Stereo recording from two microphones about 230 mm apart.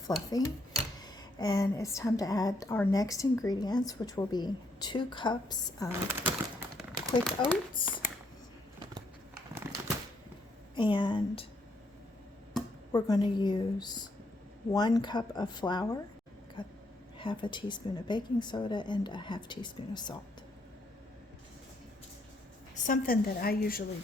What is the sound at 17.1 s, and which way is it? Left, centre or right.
A woman's voice, left.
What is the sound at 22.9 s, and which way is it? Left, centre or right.
A woman's voice, left.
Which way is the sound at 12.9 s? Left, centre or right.
Centre.